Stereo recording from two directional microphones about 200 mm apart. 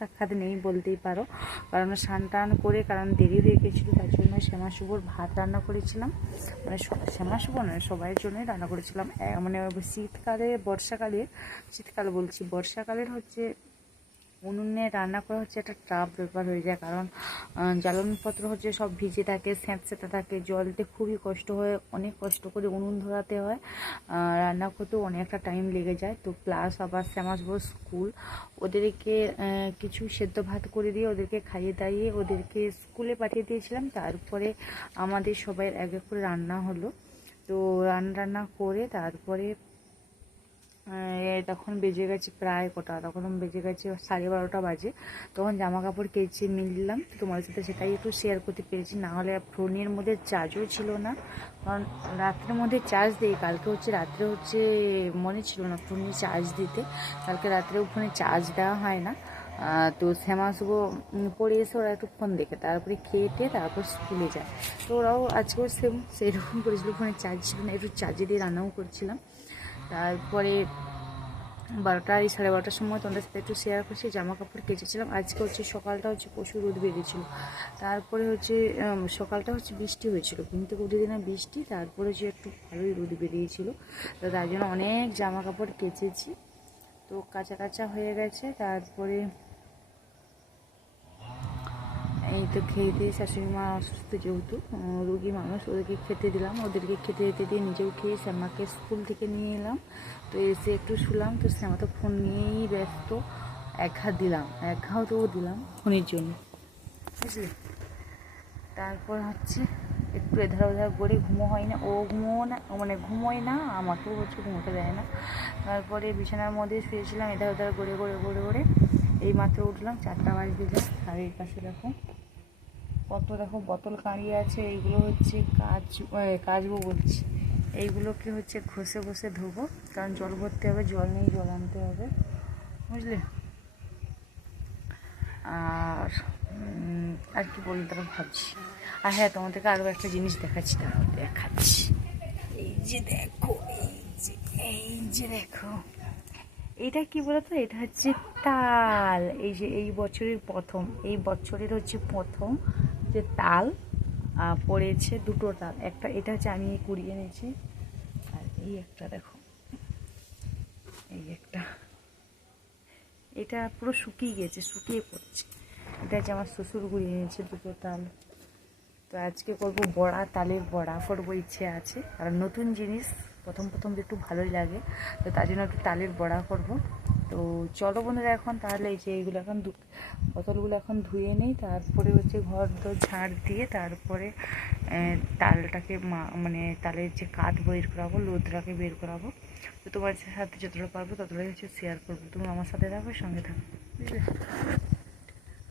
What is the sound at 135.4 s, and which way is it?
A woman's voice, 10° left (ahead or behind).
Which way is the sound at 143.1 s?
15° left (ahead or behind).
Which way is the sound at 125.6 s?
20° right (ahead or behind).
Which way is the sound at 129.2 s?
5° left (ahead or behind).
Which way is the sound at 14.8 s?
10° left (ahead or behind).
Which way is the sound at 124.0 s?
15° right (ahead or behind).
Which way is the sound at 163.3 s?
5° left (ahead or behind).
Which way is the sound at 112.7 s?
15° left (ahead or behind).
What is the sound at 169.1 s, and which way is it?
Speech, 15° left (ahead or behind).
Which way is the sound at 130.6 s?
10° left (ahead or behind).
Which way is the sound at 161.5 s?
5° left (ahead or behind).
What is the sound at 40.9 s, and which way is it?
Speech, 15° left (ahead or behind).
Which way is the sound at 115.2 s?
20° left (ahead or behind).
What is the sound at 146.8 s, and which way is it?
A woman's voice, 10° left (ahead or behind).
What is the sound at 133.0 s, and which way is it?
A woman's voice, 15° left (ahead or behind).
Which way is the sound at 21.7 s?
15° left (ahead or behind).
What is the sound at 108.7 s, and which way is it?
Speech, 10° left (ahead or behind).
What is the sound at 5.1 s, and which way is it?
Speech, 15° left (ahead or behind).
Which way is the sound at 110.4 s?
20° left (ahead or behind).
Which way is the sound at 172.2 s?
15° left (ahead or behind).